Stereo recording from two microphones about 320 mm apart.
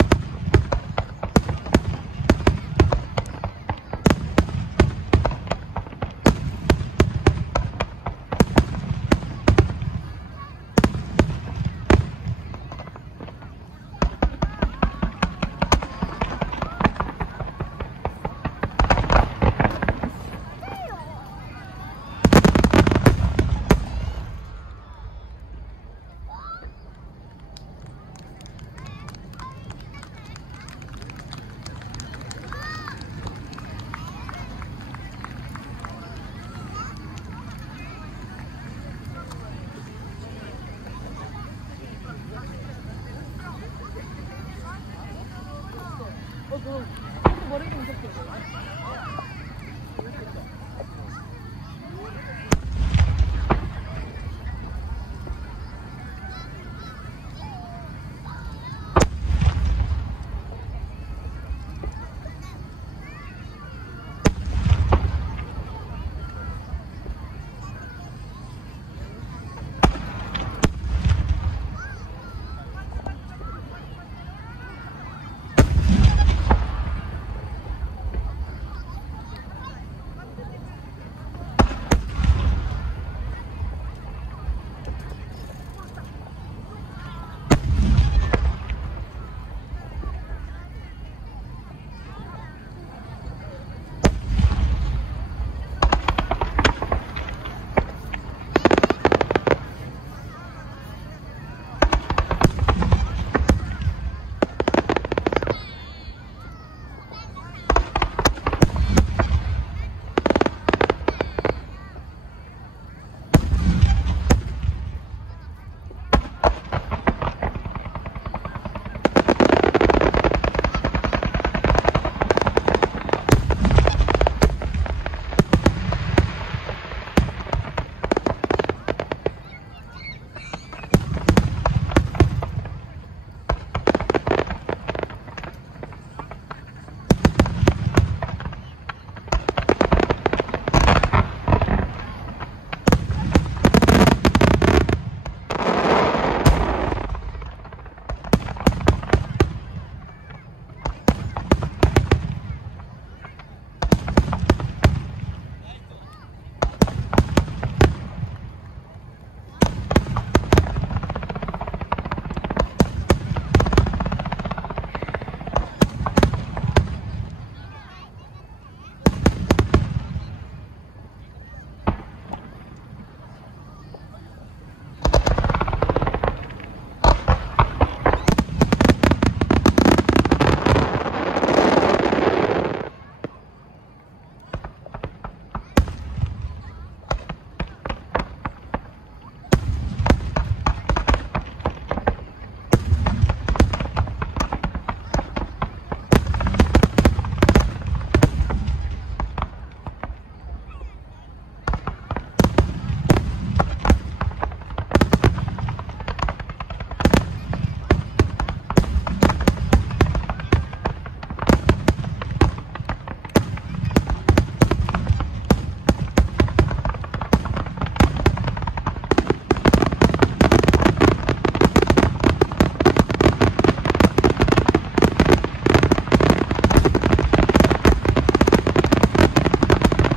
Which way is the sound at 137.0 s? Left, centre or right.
Centre.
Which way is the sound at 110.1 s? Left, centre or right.
Centre.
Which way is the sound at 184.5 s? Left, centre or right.
Centre.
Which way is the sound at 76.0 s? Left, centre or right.
Right.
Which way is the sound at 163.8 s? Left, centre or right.
Centre.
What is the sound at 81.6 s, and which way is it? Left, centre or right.
Basketball bounce, centre.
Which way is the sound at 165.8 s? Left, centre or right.
Centre.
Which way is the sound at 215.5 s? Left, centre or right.
Centre.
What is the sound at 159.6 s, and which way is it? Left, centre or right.
Fireworks, centre.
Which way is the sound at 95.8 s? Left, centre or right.
Centre.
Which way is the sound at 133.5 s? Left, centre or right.
Centre.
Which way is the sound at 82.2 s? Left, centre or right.
Right.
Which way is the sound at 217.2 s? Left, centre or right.
Centre.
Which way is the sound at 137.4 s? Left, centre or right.
Centre.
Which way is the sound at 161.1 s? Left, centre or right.
Centre.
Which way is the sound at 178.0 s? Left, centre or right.
Centre.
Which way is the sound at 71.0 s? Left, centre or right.
Right.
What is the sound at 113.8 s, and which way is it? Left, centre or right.
Basketball bounce, right.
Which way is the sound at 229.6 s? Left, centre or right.
Centre.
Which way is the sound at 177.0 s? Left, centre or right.
Centre.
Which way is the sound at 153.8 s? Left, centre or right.
Centre.